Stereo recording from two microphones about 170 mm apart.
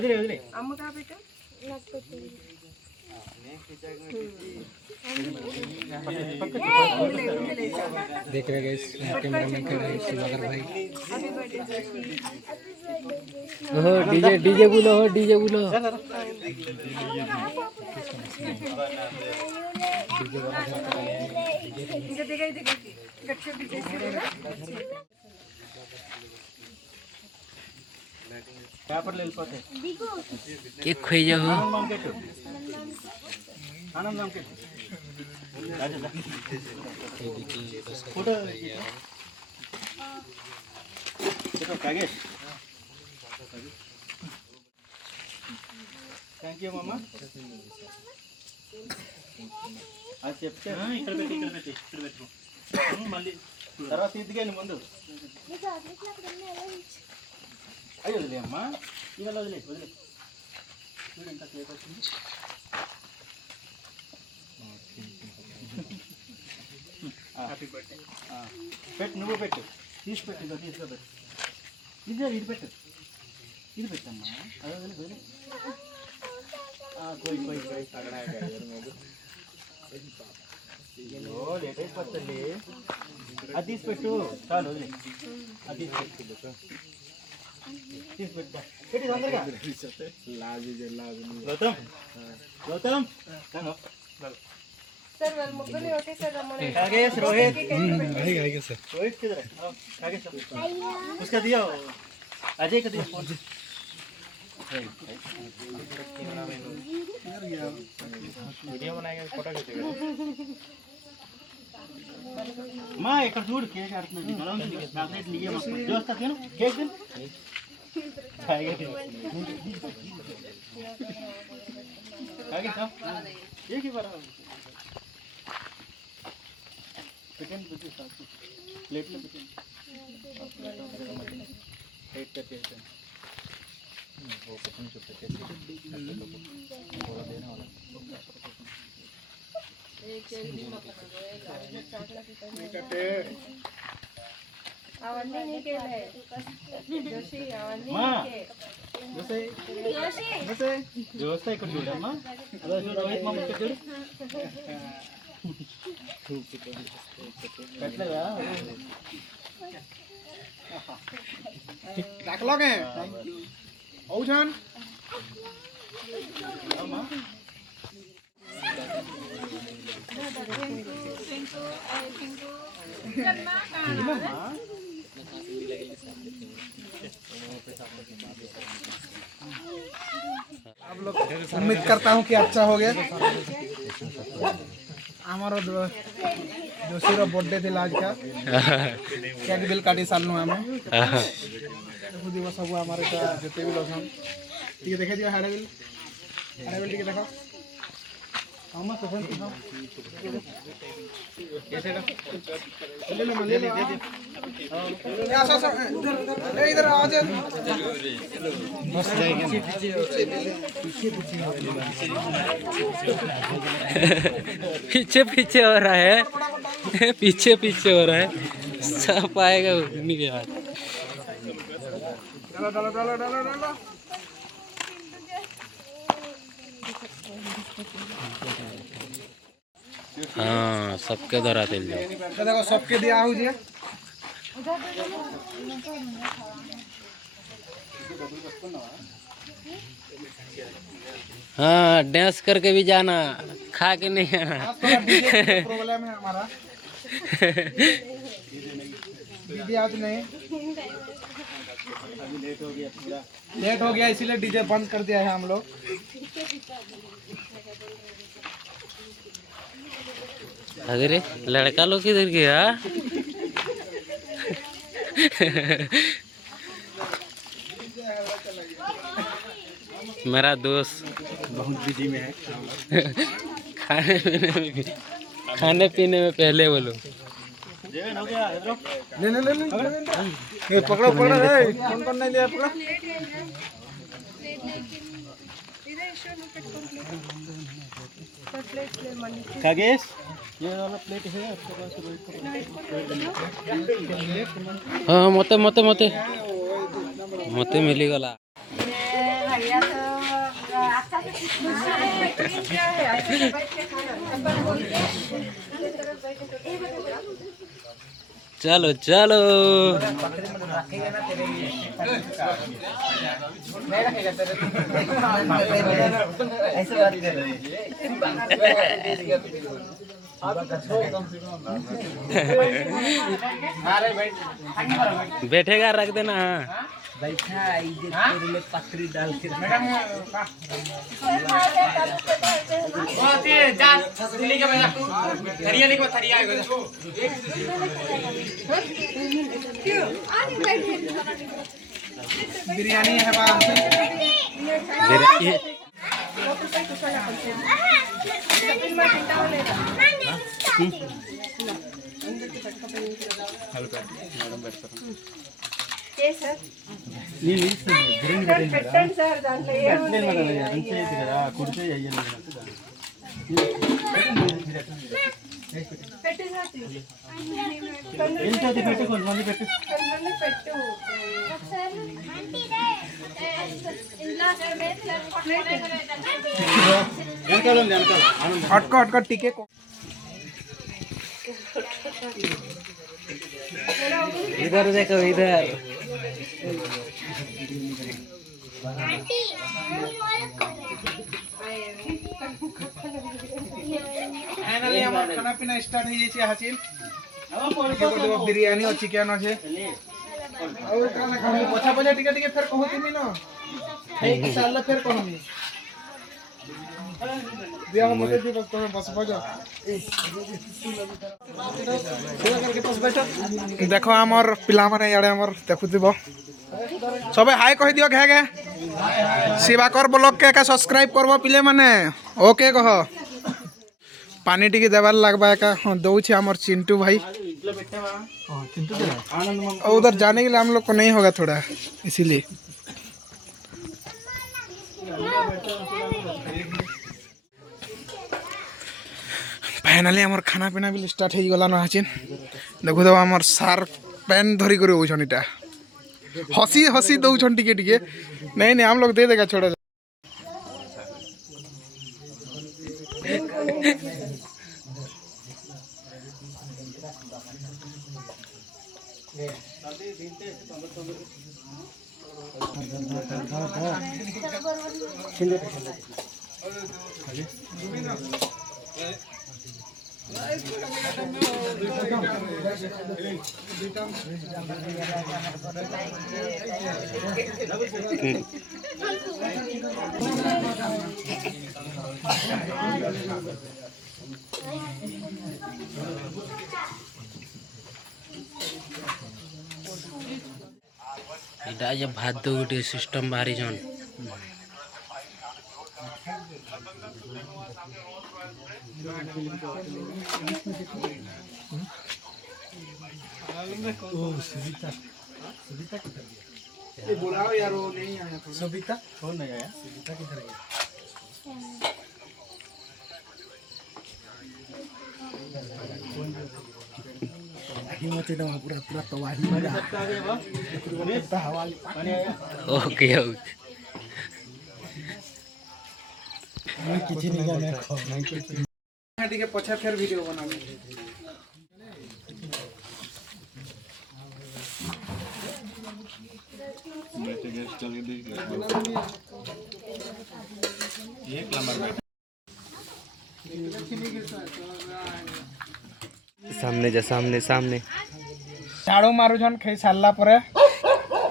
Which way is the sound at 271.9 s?
70° right (ahead or behind).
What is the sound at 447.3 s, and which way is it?
Speech, 30° right (ahead or behind).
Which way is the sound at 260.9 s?
25° right (ahead or behind).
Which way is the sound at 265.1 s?
10° right (ahead or behind).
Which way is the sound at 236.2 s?
Centre (ahead or behind).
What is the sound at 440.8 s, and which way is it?
Speech, 35° right (ahead or behind).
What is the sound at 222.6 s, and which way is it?
Speech, 5° right (ahead or behind).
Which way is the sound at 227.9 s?
25° left (ahead or behind).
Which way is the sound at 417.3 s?
5° right (ahead or behind).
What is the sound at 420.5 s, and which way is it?
Speech, 20° right (ahead or behind).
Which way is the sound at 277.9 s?
Centre (ahead or behind).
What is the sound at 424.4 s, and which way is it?
Speech, 10° right (ahead or behind).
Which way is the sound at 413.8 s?
10° right (ahead or behind).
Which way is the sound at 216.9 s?
Centre (ahead or behind).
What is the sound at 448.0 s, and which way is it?
Speech, 15° right (ahead or behind).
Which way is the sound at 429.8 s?
20° right (ahead or behind).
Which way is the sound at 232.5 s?
90° right.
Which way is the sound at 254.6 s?
50° right (ahead or behind).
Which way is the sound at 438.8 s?
10° right (ahead or behind).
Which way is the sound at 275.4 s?
30° right (ahead or behind).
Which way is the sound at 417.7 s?
20° right (ahead or behind).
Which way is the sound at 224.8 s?
Centre (ahead or behind).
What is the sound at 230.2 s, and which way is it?
Speech, 5° right (ahead or behind).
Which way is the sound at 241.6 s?
5° left (ahead or behind).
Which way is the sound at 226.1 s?
10° left (ahead or behind).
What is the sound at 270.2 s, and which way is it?
Speech, 10° right (ahead or behind).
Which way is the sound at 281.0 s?
15° right (ahead or behind).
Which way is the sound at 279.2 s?
20° right (ahead or behind).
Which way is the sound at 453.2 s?
Centre (ahead or behind).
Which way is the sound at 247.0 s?
10° right (ahead or behind).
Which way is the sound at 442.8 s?
25° right (ahead or behind).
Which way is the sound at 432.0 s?
40° right (ahead or behind).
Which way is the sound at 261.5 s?
5° right (ahead or behind).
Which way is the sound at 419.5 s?
15° right (ahead or behind).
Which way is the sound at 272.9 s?
20° right (ahead or behind).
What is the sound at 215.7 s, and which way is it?
Speech, 15° right (ahead or behind).